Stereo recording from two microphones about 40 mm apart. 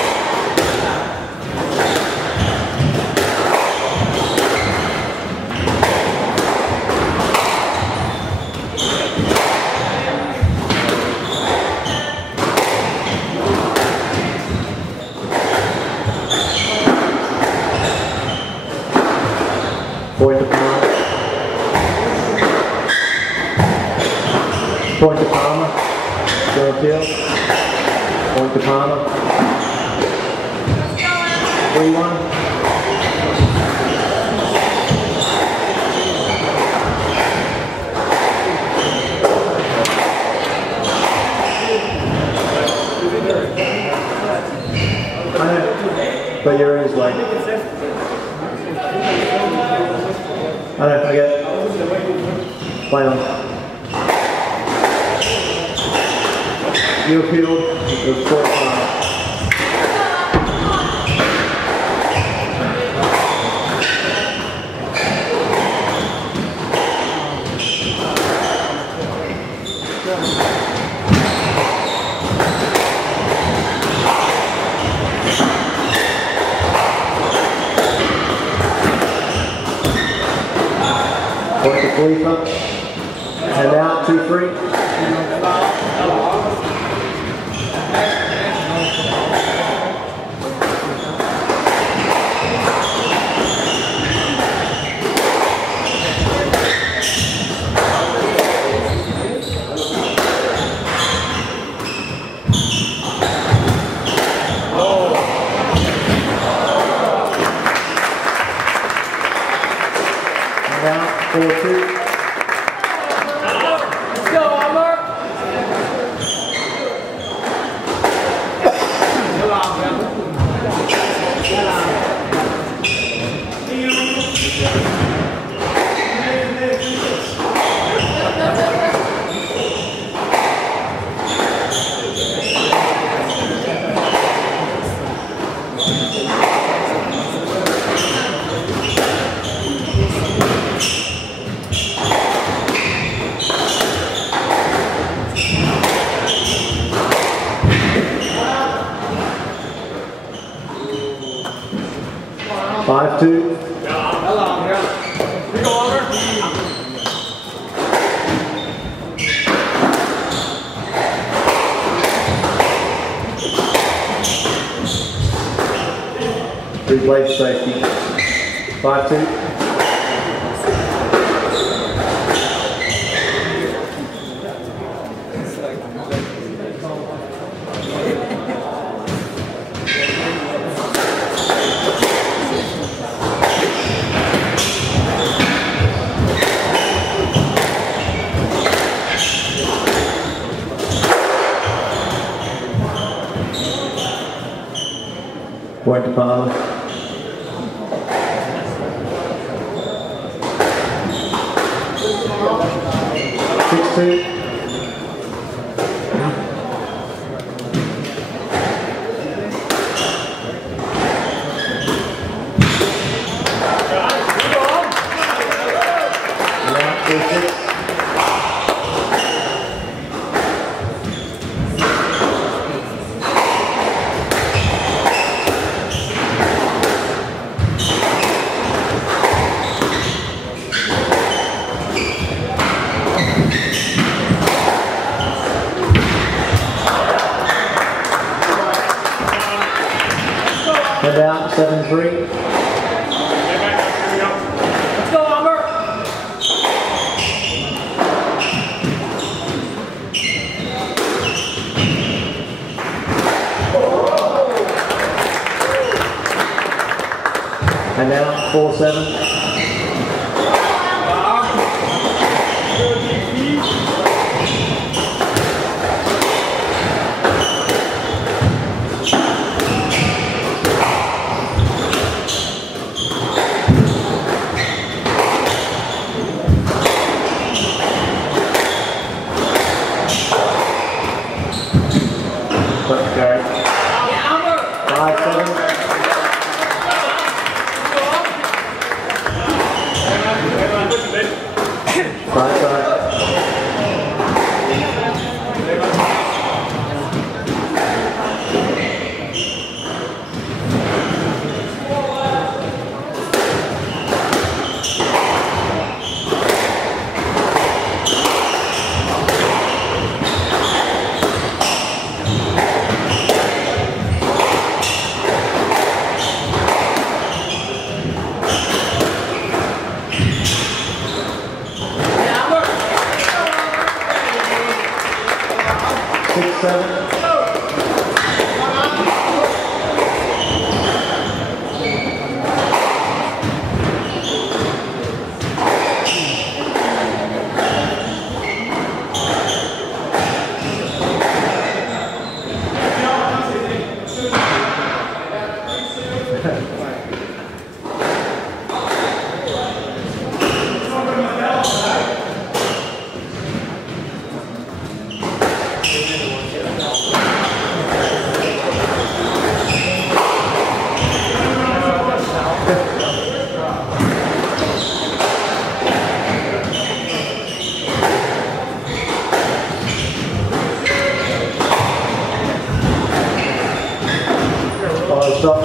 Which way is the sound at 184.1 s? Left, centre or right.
Centre.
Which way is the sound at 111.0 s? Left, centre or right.
Centre.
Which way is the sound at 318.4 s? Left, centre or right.
Centre.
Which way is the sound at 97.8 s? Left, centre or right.
Centre.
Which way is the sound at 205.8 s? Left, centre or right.
Centre.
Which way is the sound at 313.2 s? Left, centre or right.
Centre.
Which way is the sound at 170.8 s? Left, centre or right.
Centre.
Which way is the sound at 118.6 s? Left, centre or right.
Centre.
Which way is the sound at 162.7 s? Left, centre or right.
Centre.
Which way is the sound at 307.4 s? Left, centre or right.
Right.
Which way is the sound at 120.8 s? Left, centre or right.
Centre.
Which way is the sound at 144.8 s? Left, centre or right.
Centre.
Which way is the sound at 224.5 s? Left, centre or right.
Centre.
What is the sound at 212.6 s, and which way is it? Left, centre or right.
Music, centre.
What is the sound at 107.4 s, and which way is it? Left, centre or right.
Applause, centre.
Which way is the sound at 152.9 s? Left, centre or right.
Centre.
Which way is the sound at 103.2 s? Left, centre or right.
Centre.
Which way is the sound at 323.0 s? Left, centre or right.
Centre.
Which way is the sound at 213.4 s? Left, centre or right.
Centre.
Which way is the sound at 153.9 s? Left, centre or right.
Centre.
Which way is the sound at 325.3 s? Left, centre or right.
Centre.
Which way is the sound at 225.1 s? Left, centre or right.
Centre.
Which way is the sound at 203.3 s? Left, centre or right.
Centre.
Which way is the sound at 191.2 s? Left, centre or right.
Centre.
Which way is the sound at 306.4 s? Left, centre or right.
Centre.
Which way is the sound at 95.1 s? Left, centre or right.
Centre.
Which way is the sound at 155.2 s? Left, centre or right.
Centre.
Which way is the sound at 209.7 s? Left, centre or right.
Centre.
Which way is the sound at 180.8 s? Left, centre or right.
Centre.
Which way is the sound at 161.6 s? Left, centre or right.
Centre.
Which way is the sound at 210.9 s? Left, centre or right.
Right.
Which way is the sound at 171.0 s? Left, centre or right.
Right.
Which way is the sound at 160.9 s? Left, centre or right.
Right.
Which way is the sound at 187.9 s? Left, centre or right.
Centre.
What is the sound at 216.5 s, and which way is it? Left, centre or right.
Applause, centre.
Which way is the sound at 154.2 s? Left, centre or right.
Centre.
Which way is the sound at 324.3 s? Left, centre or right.
Centre.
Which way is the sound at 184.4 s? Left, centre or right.
Centre.